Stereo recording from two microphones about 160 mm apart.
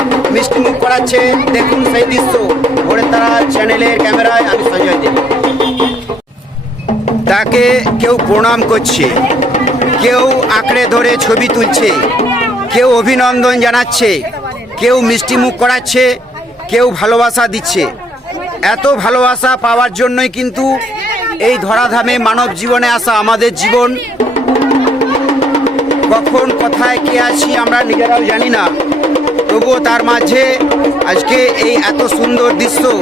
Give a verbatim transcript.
মিষ্টি মুখ করাচ্ছে। দেখুন সেই দৃশ্য। ভোরের তারা চ্যানেলের ক্যামেরায় আমি সঞ্জয় দেব। তাকে কেউ প্রণাম করছে, কেউ আঁকড়ে ধরে ছবি তুলছে, কেউ অভিনন্দন জানাচ্ছে, কেউ মিষ্টি মুখ করাচ্ছে, কেউ ভালোবাসা দিচ্ছে। এত ভালোবাসা পাওয়ার জন্যই কিন্তু এই ধরাধামে মানব জীবনে আসা। আমাদের জীবন কখন কোথায় কে আছি আমরা নিজেরাও জানি না, তবুও তার মাঝে আজকে এই এত সুন্দর দৃশ্য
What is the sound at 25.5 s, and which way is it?
Vehicle, 45° left (ahead or behind).